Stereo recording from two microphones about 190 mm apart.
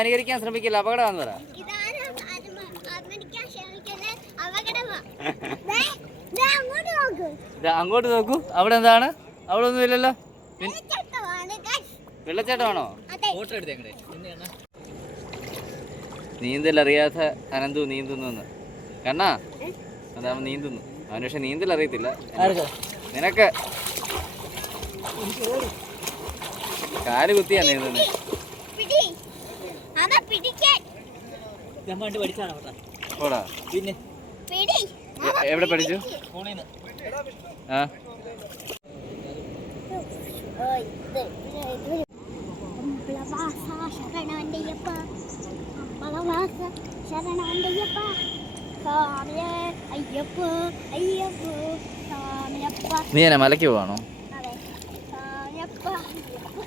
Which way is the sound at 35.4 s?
Centre (ahead or behind).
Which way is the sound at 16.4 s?
5° right (ahead or behind).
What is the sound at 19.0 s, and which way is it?
Speech, 5° right (ahead or behind).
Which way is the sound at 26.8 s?
10° right (ahead or behind).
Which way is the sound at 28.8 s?
60° right (ahead or behind).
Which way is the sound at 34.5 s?
50° right (ahead or behind).